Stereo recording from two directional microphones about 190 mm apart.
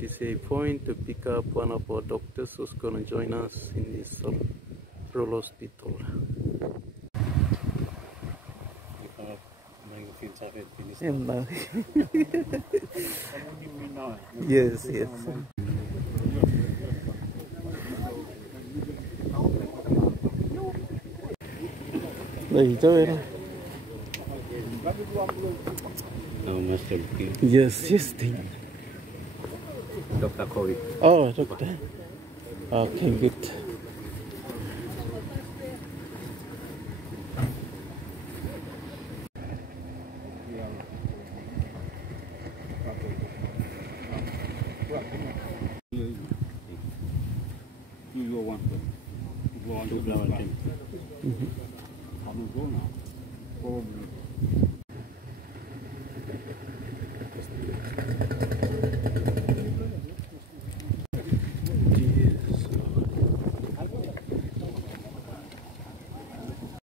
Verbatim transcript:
It's a point to pick up one of our doctors who's going to join us in this rural hospital. Yes, yes. Đây chơi đó. Yes, yes, thing. Doctor Koi. Oh, doctor. Okay, good.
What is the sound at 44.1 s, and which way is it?
Vehicle, 55° right (ahead or behind).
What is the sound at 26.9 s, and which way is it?
Speech, 40° right (ahead or behind).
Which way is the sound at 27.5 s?
30° right (ahead or behind).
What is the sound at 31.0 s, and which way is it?
Speech, 30° right (ahead or behind).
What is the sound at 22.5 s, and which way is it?
Speech, 25° right (ahead or behind).